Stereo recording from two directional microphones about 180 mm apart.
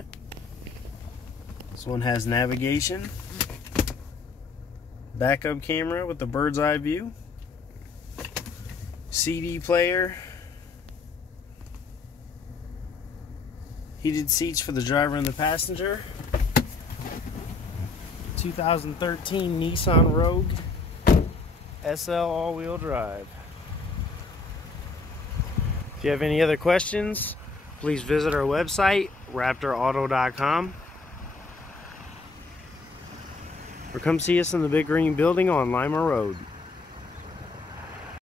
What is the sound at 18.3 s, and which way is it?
Speech, 35° left (ahead or behind).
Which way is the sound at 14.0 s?
20° left (ahead or behind).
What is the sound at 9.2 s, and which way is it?
Speech, 15° left (ahead or behind).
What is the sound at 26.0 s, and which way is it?
Speech, centre (ahead or behind).